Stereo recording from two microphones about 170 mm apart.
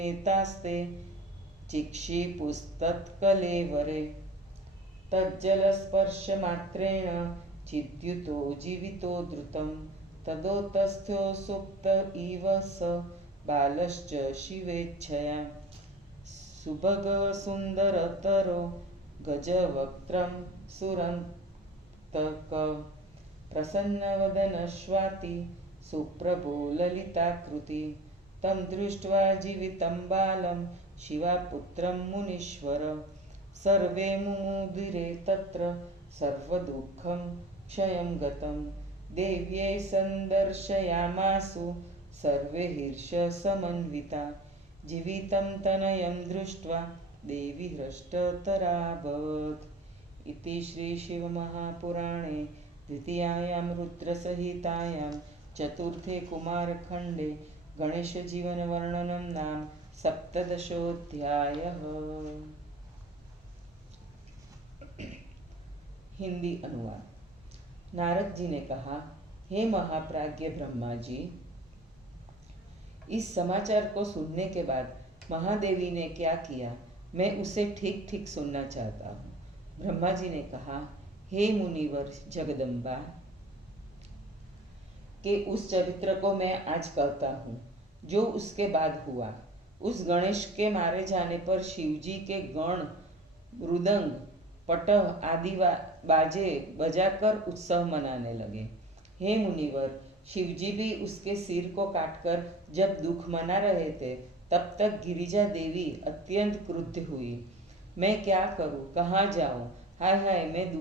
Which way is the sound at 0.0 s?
45° right (ahead or behind).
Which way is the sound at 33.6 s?
45° right (ahead or behind).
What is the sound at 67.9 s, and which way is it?
Speech, 40° right (ahead or behind).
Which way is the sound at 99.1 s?
40° right (ahead or behind).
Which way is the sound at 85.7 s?
35° right (ahead or behind).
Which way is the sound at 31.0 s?
40° right (ahead or behind).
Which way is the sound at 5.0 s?
40° right (ahead or behind).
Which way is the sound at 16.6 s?
40° right (ahead or behind).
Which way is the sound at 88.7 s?
40° right (ahead or behind).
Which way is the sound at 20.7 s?
40° right (ahead or behind).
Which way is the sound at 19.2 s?
40° right (ahead or behind).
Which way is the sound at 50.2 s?
40° right (ahead or behind).